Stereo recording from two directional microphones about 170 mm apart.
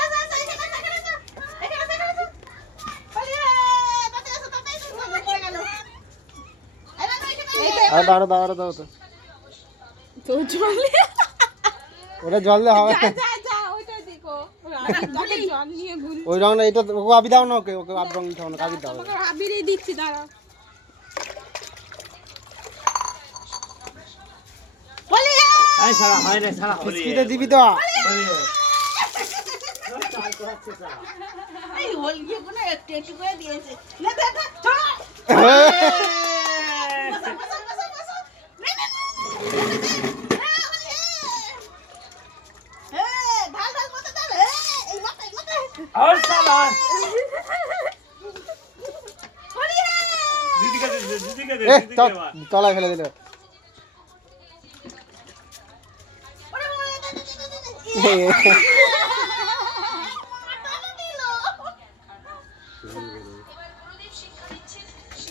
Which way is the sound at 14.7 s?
30° right (ahead or behind).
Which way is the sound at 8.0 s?
25° right (ahead or behind).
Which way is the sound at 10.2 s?
35° right (ahead or behind).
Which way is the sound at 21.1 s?
55° left (ahead or behind).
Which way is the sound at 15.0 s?
30° right (ahead or behind).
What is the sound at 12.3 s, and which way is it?
Speech, 35° right (ahead or behind).